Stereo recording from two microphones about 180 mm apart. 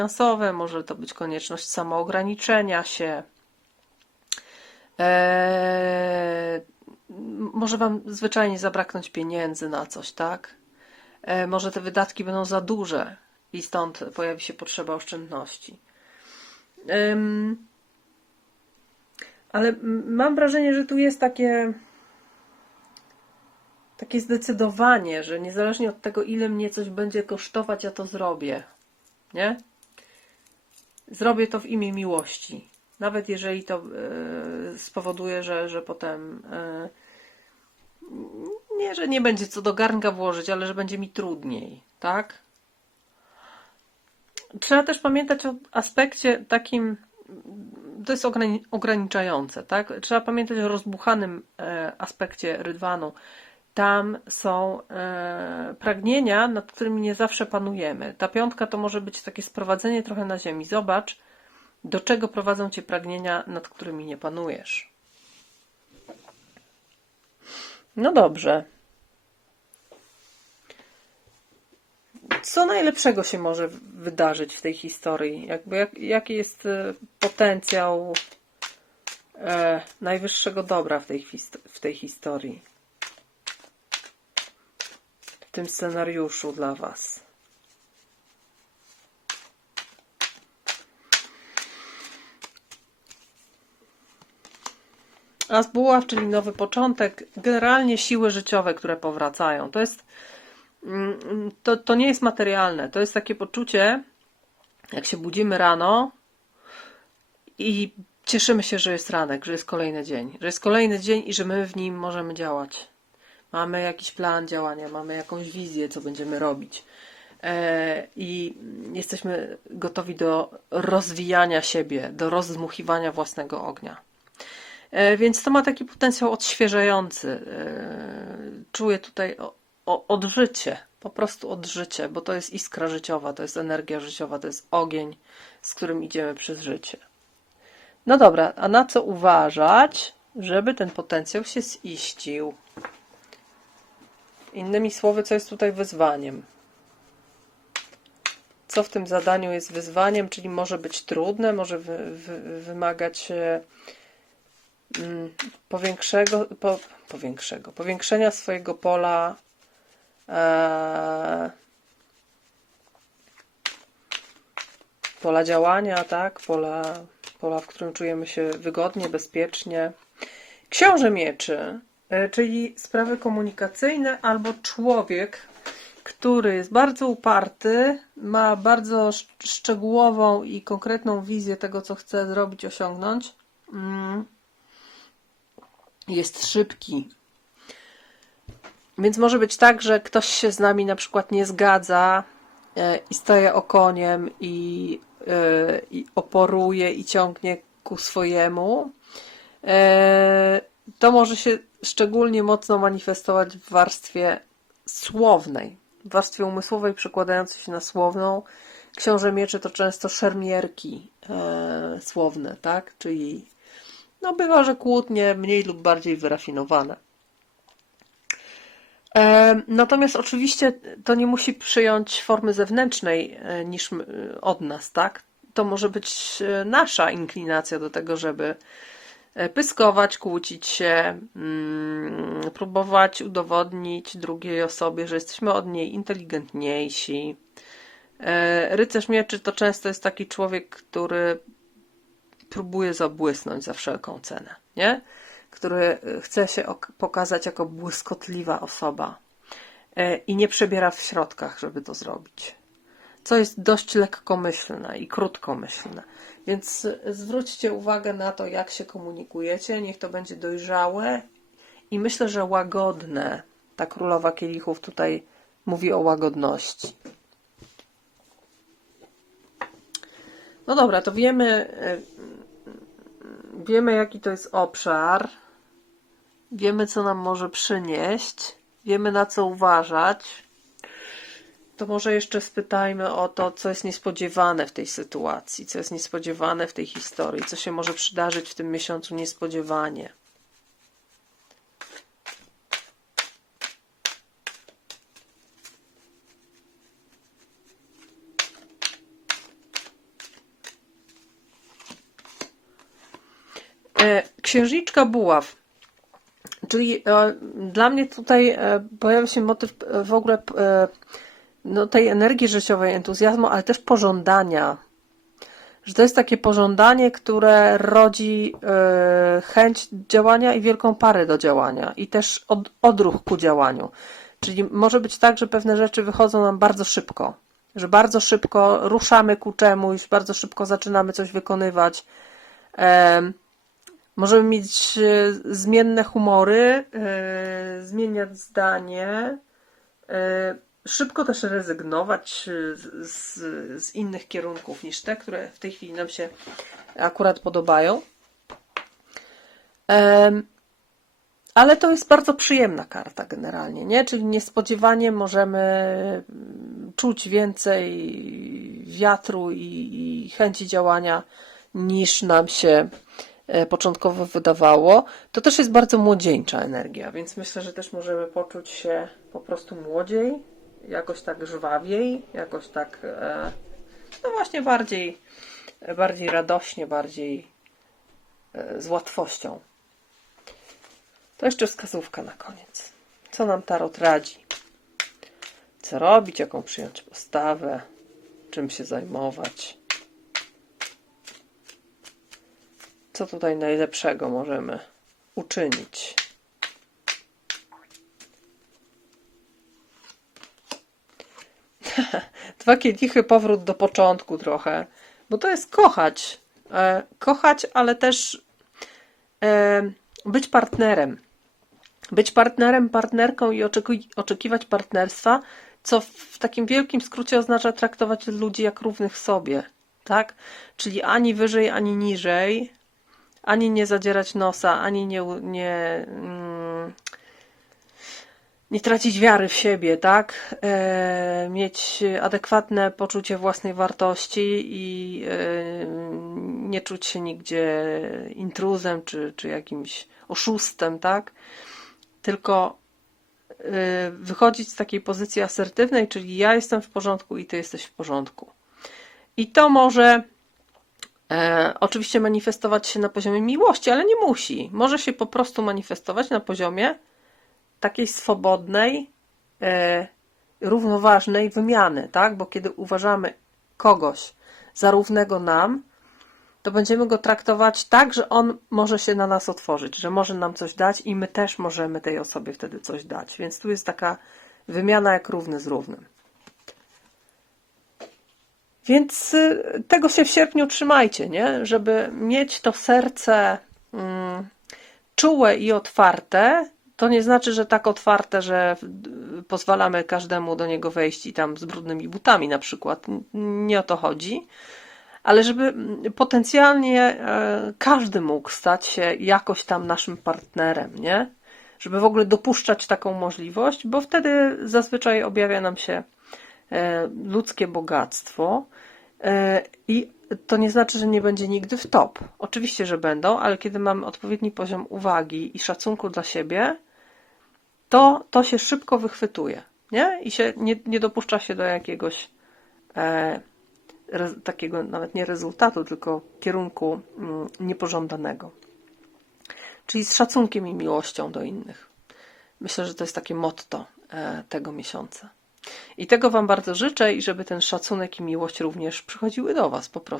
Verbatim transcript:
finansowe, może to być konieczność samoograniczenia się. Eee, może Wam zwyczajnie zabraknąć pieniędzy na coś, tak? Eee, może te wydatki będą za duże i stąd pojawi się potrzeba oszczędności. Eee, ale mam wrażenie, że tu jest takie, takie zdecydowanie, że niezależnie od tego, ile mnie coś będzie kosztować, ja to zrobię. Nie? Zrobię to w imię miłości. Nawet jeżeli to yy, spowoduje, że, że potem yy, nie, że nie będzie co do garnka włożyć, ale że będzie mi trudniej, tak? Trzeba też pamiętać o aspekcie takim, to jest ograniczające, tak? Trzeba pamiętać o rozbuchanym yy, aspekcie rydwanu. Tam są yy, pragnienia, nad którymi nie zawsze panujemy. Ta piątka to może być takie sprowadzenie trochę na ziemi. Zobacz, do czego prowadzą Cię pragnienia, nad którymi nie panujesz. No dobrze. Co najlepszego się może wydarzyć w tej historii? Jakby jak, jaki jest potencjał e, najwyższego dobra w tej, w tej historii? W tym scenariuszu dla Was. As buław, czyli nowy początek, generalnie siły życiowe, które powracają. To jest, to, to nie jest materialne. To jest takie poczucie, jak się budzimy rano i cieszymy się, że jest ranek, że jest kolejny dzień. Że jest kolejny dzień i że my w nim możemy działać. Mamy jakiś plan działania, mamy jakąś wizję, co będziemy robić. I jesteśmy gotowi do rozwijania siebie, do rozdmuchiwania własnego ognia. Więc to ma taki potencjał odświeżający. Czuję tutaj odżycie, po prostu odżycie, bo to jest iskra życiowa, to jest energia życiowa, to jest ogień, z którym idziemy przez życie. No dobra, a na co uważać, żeby ten potencjał się ziścił? Innymi słowy, co jest tutaj wyzwaniem? Co w tym zadaniu jest wyzwaniem, czyli może być trudne, może wy, wy, wymagać Powiększego, po, powiększego, powiększenia swojego pola e, pola działania, tak? Pola, pola, w którym czujemy się wygodnie, bezpiecznie. Książę mieczy, e, czyli sprawy komunikacyjne albo człowiek, który jest bardzo uparty, ma bardzo szczegółową i konkretną wizję tego, co chce zrobić, osiągnąć. Mm. Jest szybki. Więc może być tak, że ktoś się z nami na przykład nie zgadza i staje okoniem i, i oporuje i ciągnie ku swojemu. To może się szczególnie mocno manifestować w warstwie słownej, w warstwie umysłowej przekładającej się na słowną. Książę mieczy to często szermierki słowne, tak? Czyli no bywa, że kłótnie mniej lub bardziej wyrafinowane. E, natomiast oczywiście to nie musi przyjąć formy zewnętrznej e, niż od nas, tak? To może być nasza inklinacja do tego, żeby pyskować, kłócić się, mm, próbować udowodnić drugiej osobie, że jesteśmy od niej inteligentniejsi. E, rycerz mieczy to często jest taki człowiek, który próbuje zabłysnąć za wszelką cenę, nie? Który chce się pokazać jako błyskotliwa osoba i nie przebiera w środkach, żeby to zrobić. Co jest dość lekkomyślne i krótkomyślne. Więc zwróćcie uwagę na to, jak się komunikujecie. Niech to będzie dojrzałe i myślę, że łagodne. Ta królowa kielichów tutaj mówi o łagodności. No dobra, to wiemy, wiemy jaki to jest obszar. wiemy, co nam może przynieść, wiemy, na co uważać, to może jeszcze spytajmy o to, co jest niespodziewane w tej sytuacji, co jest niespodziewane w tej historii, co się może przydarzyć w tym miesiącu niespodziewanie. Księżniczka buław, czyli e, dla mnie tutaj e, pojawia się motyw e, w ogóle e, no, tej energii życiowej, entuzjazmu, ale też pożądania. Że to jest takie pożądanie, które rodzi e, chęć działania i wielką parę do działania i też od, odruch ku działaniu. Czyli może być tak, że pewne rzeczy wychodzą nam bardzo szybko, że bardzo szybko ruszamy ku czemuś, bardzo szybko zaczynamy coś wykonywać. E, Możemy mieć zmienne humory, yy, zmieniać zdanie, yy, szybko też rezygnować z, z innych kierunków niż te, które w tej chwili nam się akurat podobają. Yy, ale to jest bardzo przyjemna karta generalnie, nie? Czyli niespodziewanie możemy czuć więcej wiatru i, i chęci działania niż nam się początkowo wydawało. To też jest bardzo młodzieńcza energia, więc myślę, że też możemy poczuć się po prostu młodziej, jakoś tak żwawiej, jakoś tak no właśnie bardziej, bardziej radośnie, bardziej z łatwością. To jeszcze wskazówka na koniec. Co nam tarot radzi? Co robić, jaką przyjąć postawę, czym się zajmować? Co tutaj najlepszego możemy uczynić? Dwa kielichy, powrót do początku trochę, bo to jest kochać. E, kochać, ale też e, być partnerem. Być partnerem, partnerką i oczeki- oczekiwać partnerstwa, co w takim wielkim skrócie oznacza traktować ludzi jak równych sobie. Tak? Czyli ani wyżej, ani niżej, ani nie zadzierać nosa, ani nie, nie, mm, nie tracić wiary w siebie, tak? E, mieć adekwatne poczucie własnej wartości i e, nie czuć się nigdzie intruzem czy, czy jakimś oszustem, tak? Tylko e, wychodzić z takiej pozycji asertywnej, czyli ja jestem w porządku i ty jesteś w porządku. I to może E, oczywiście manifestować się na poziomie miłości, ale nie musi. Może się po prostu manifestować na poziomie takiej swobodnej, e, równoważnej wymiany, tak? Bo kiedy uważamy kogoś za równego nam, to będziemy go traktować tak, że on może się na nas otworzyć, że może nam coś dać i my też możemy tej osobie wtedy coś dać. Więc tu jest taka wymiana jak równy z równym. Więc tego się w sierpniu trzymajcie, nie? Żeby mieć to serce mm, czułe i otwarte. To nie znaczy, że tak otwarte, że pozwalamy każdemu do niego wejść i tam z brudnymi butami na przykład. Nie o to chodzi. Ale żeby potencjalnie e, każdy mógł stać się jakoś tam naszym partnerem, nie? Żeby w ogóle dopuszczać taką możliwość, bo wtedy zazwyczaj objawia nam się ludzkie bogactwo i to nie znaczy, że nie będzie nigdy w top. Oczywiście, że będą, ale kiedy mamy odpowiedni poziom uwagi i szacunku dla siebie, to to się szybko wychwytuje, nie? I się nie, nie dopuszcza się do jakiegoś e, re, takiego nawet nie rezultatu, tylko kierunku mm, niepożądanego. Czyli z szacunkiem i miłością do innych. Myślę, że to jest takie motto e, tego miesiąca. I tego Wam bardzo życzę i żeby ten szacunek i miłość również przychodziły do Was po prostu.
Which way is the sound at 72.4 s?
15° right (ahead or behind).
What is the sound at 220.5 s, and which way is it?
Speech, 10° left (ahead or behind).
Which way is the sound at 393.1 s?
Centre (ahead or behind).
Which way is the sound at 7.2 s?
5° left (ahead or behind).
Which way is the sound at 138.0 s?
5° right (ahead or behind).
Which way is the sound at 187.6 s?
Centre (ahead or behind).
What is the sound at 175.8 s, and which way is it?
Speech, 10° left (ahead or behind).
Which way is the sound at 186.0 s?
25° left (ahead or behind).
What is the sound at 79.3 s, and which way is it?
A woman's voice, 5° right (ahead or behind).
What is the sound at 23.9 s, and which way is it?
Speech, 15° right (ahead or behind).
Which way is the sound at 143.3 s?
Centre (ahead or behind).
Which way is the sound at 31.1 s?
10° right (ahead or behind).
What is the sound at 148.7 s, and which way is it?
Speech, centre (ahead or behind).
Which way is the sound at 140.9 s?
Centre (ahead or behind).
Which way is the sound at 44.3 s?
10° right (ahead or behind).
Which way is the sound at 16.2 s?
10° right (ahead or behind).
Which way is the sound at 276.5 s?
5° left (ahead or behind).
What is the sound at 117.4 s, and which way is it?
Speech, 5° right (ahead or behind).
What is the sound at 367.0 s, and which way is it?
Speech, centre (ahead or behind).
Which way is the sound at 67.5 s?
10° right (ahead or behind).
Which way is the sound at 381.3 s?
5° left (ahead or behind).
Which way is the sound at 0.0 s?
Centre (ahead or behind).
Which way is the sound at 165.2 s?
Centre (ahead or behind).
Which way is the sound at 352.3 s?
10° right (ahead or behind).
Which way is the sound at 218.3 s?
35° left (ahead or behind).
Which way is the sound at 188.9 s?
Centre (ahead or behind).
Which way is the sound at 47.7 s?
Centre (ahead or behind).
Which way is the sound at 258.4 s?
20° left (ahead or behind).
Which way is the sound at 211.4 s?
35° left (ahead or behind).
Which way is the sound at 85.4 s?
10° right (ahead or behind).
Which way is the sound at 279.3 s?
10° left (ahead or behind).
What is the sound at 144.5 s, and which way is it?
Speech, centre (ahead or behind).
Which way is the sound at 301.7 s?
Centre (ahead or behind).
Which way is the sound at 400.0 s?
5° right (ahead or behind).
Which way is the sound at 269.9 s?
20° left (ahead or behind).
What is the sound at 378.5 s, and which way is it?
Speech, 5° left (ahead or behind).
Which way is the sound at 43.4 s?
5° right (ahead or behind).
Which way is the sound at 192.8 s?
30° left (ahead or behind).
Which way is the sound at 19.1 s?
10° right (ahead or behind).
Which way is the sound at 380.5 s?
5° left (ahead or behind).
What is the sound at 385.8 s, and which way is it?
Speech, 5° right (ahead or behind).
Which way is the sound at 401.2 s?
Centre (ahead or behind).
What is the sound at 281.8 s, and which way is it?
Speech, 5° left (ahead or behind).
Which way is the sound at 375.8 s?
10° left (ahead or behind).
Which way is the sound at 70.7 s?
Centre (ahead or behind).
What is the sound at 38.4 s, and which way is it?
Speech, 10° left (ahead or behind).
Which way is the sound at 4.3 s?
Centre (ahead or behind).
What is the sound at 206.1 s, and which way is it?
Speech, 15° left (ahead or behind).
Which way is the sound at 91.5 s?
10° right (ahead or behind).